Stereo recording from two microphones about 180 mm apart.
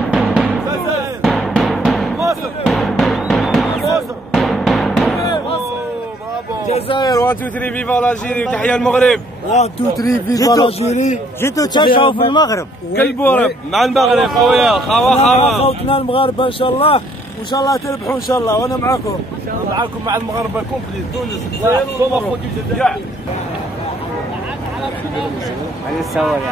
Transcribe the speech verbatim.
جزائر مصر مصر جزائر واحد اثنين ثلاثة فيفا الجيري وتحية المغرب واحد اثنين ثلاثة فيفا الجيري جيتو تشجعوا في المغرب كالبورب مع المغرب خويا خوا خوا خوتنا المغاربة ان شاء الله وان شاء الله تربحوا ان شاء الله وانا معاكم معاكم مع المغاربة كومبليت تونس الجزائر كوم اخوتي الجزائر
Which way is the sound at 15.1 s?
35° left (ahead or behind).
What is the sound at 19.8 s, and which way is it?
Speech, 20° right (ahead or behind).